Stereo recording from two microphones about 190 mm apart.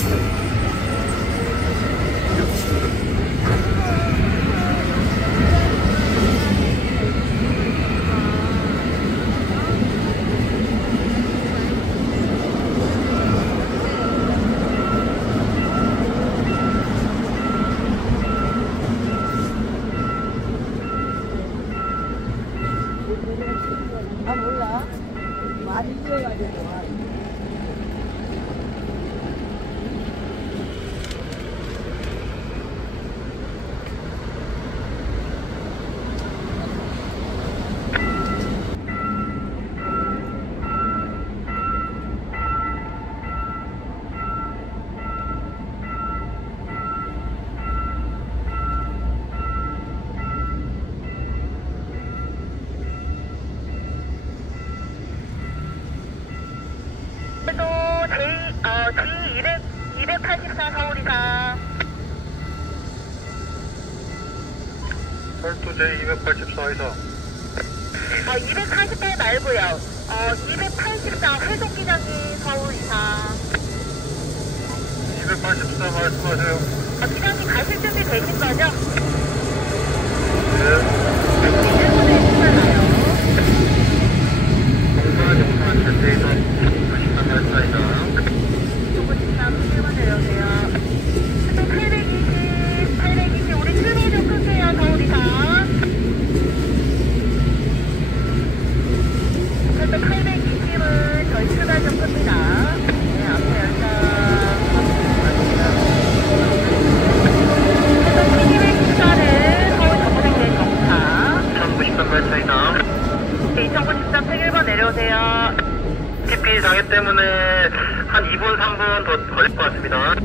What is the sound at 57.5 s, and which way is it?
Vehicle, 15° right (ahead or behind).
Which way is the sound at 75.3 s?
15° right (ahead or behind).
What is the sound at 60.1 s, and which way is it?
Vehicle, 15° right (ahead or behind).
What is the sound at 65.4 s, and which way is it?
Speech, 15° right (ahead or behind).